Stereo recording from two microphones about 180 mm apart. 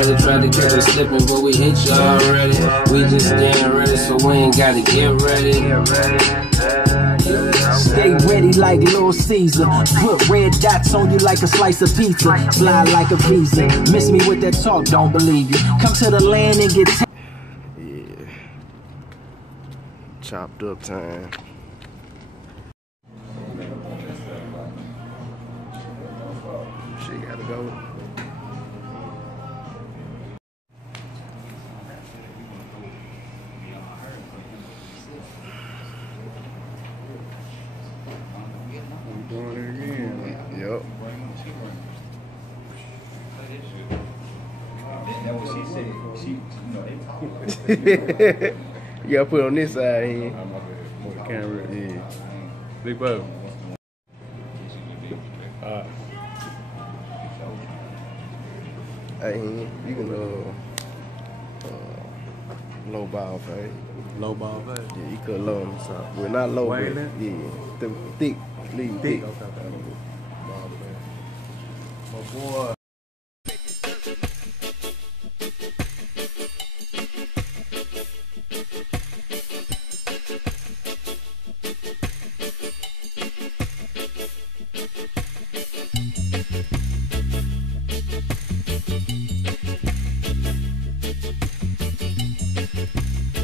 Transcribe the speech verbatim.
They try to catch us slipping, but we hit you already. We just getting ready, so we ain't gotta get ready. Stay ready like Little Caesar. Put red dots on you like a slice of pizza. Slide like a visa. Miss me with that talk, don't believe you. Come to the land and get t yeah. Chopped up time. She gotta go. Doing it again. Yep. That's what she said. She, you know, they talk. You gotta put on this side here. For the camera. Yeah. Big brother. Alright. Hey, you can uh, uh low ball fade. Low ball fade? Yeah, you could low on the top. Well, not low, but yeah, the thick. Leave thick. Okay, okay. My boy.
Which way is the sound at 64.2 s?
25° right (ahead or behind).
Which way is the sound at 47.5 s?
Centre (ahead or behind).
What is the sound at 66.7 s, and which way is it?
Speech, 15° right (ahead or behind).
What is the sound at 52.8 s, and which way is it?
Speech, 10° right (ahead or behind).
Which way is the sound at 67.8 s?
Centre (ahead or behind).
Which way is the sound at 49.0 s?
5° left (ahead or behind).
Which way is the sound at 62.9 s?
5° left (ahead or behind).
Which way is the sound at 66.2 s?
Centre (ahead or behind).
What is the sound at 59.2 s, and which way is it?
A man's voice, 15° left (ahead or behind).